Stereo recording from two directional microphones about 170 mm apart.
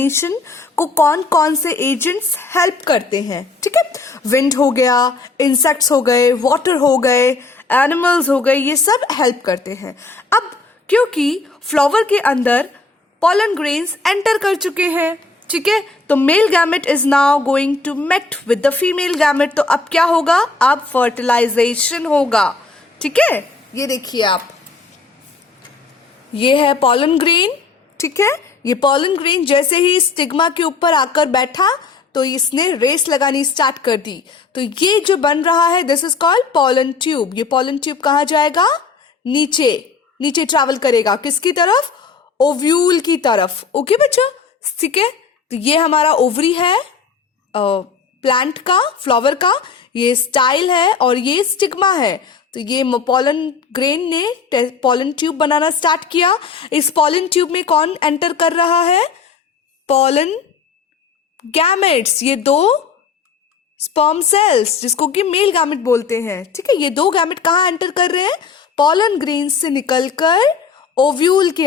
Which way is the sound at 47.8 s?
30° left (ahead or behind).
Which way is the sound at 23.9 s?
20° left (ahead or behind).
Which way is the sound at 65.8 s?
15° left (ahead or behind).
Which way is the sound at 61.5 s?
35° left (ahead or behind).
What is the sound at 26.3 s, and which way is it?
A woman's voice, 30° left (ahead or behind).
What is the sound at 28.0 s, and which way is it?
A woman's voice, 15° left (ahead or behind).